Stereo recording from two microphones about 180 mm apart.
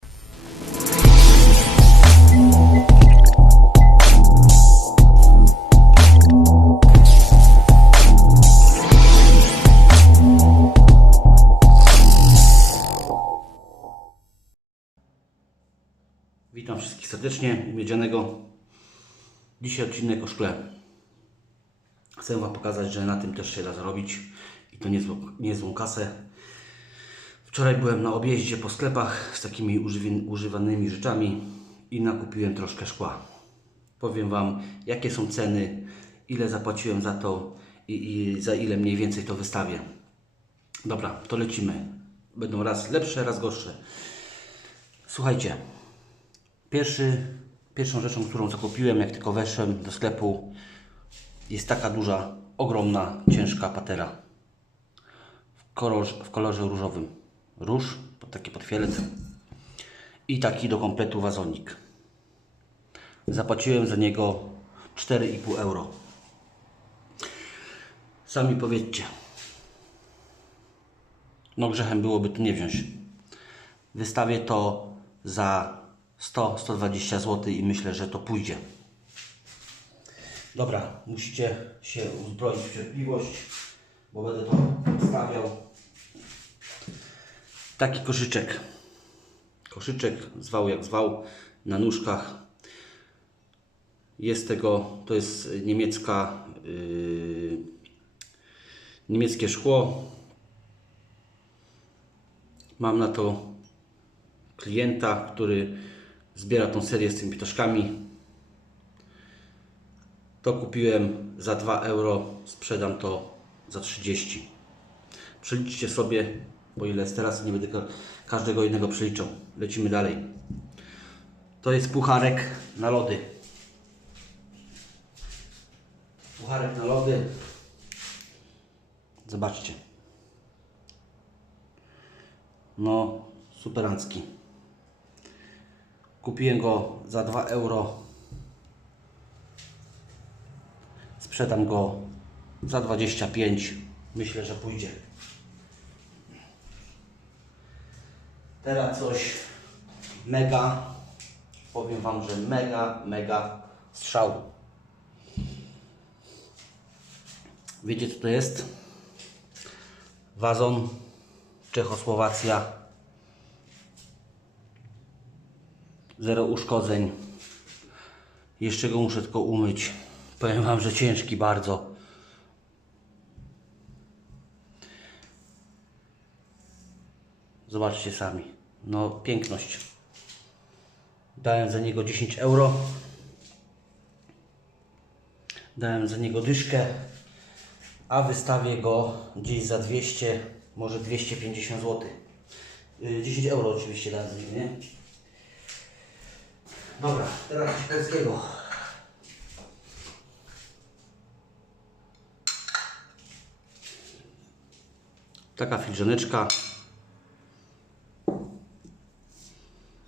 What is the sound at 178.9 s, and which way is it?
Speech, 10° right (ahead or behind).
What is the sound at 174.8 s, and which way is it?
Dishes, 5° right (ahead or behind).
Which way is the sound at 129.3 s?
25° right (ahead or behind).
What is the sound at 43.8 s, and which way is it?
Rub, 30° right (ahead or behind).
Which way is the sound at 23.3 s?
10° right (ahead or behind).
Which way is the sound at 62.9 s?
5° right (ahead or behind).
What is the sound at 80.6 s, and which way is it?
Speech, 40° right (ahead or behind).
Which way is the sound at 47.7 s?
25° right (ahead or behind).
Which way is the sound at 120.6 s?
Centre (ahead or behind).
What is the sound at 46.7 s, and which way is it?
Speech, 15° right (ahead or behind).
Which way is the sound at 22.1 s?
15° right (ahead or behind).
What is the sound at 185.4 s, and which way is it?
Speech, centre (ahead or behind).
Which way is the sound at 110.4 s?
5° right (ahead or behind).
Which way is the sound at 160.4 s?
Centre (ahead or behind).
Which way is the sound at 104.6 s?
Centre (ahead or behind).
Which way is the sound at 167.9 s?
5° right (ahead or behind).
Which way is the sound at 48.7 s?
Centre (ahead or behind).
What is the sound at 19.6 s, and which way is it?
A man's voice, 10° right (ahead or behind).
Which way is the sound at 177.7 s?
10° right (ahead or behind).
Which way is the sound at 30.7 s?
15° right (ahead or behind).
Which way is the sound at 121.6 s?
Centre (ahead or behind).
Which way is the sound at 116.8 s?
20° right (ahead or behind).